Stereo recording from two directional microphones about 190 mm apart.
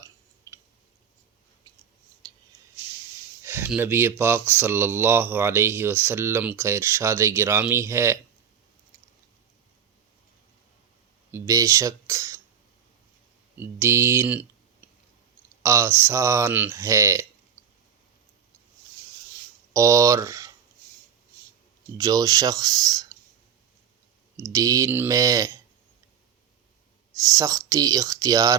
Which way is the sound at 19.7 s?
15° right (ahead or behind).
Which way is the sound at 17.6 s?
10° right (ahead or behind).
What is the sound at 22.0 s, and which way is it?
Speech, 20° right (ahead or behind).